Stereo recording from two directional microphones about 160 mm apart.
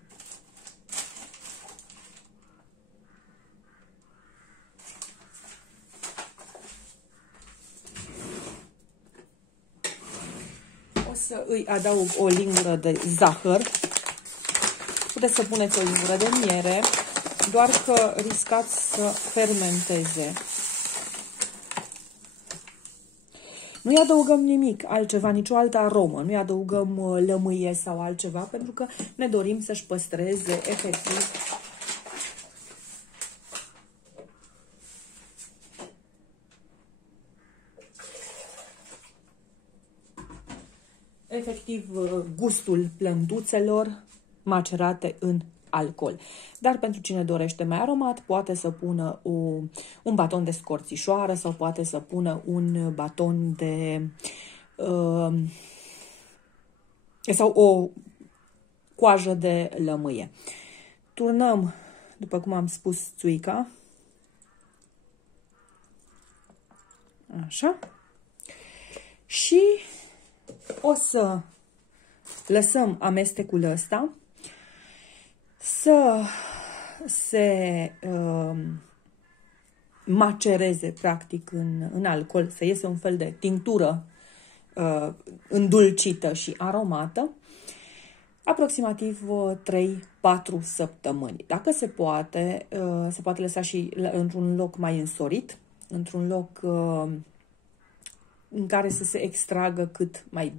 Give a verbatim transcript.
O să îi adaug o lingură de zahăr. Puteți să puneți o lingură de miere, doar că riscați să fermenteze. Nu-i adăugăm nimic altceva, nicio altă aromă, nu-i adăugăm lămâie sau altceva, pentru că ne dorim să-și păstreze efectiv efectiv gustul plântuțelor macerate în alcool. Dar pentru cine dorește mai aromat, poate să pună o, un baton de scorțișoară sau poate să pună un baton de uh, sau o coajă de lămâie. Turnăm, după cum am spus, țuica. Așa. Și o să lăsăm amestecul ăsta să se uh, macereze practic în, în alcool, să iese un fel de tinctură uh, îndulcită și aromată, aproximativ trei patru săptămâni. Dacă se poate, uh, se poate lăsa și într-un loc mai însorit, într-un loc uh, în care să se extragă cât mai bine.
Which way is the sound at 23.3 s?
30° left (ahead or behind).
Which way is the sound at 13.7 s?
10° left (ahead or behind).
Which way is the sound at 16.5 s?
30° left (ahead or behind).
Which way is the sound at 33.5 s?
10° right (ahead or behind).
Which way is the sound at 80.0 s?
45° left (ahead or behind).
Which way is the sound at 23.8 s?
35° left (ahead or behind).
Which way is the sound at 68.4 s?
50° left (ahead or behind).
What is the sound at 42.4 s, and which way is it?
Speech, 60° left (ahead or behind).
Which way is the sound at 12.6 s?
45° left (ahead or behind).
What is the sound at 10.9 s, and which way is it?
Speech, 70° left (ahead or behind).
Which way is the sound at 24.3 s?
40° left (ahead or behind).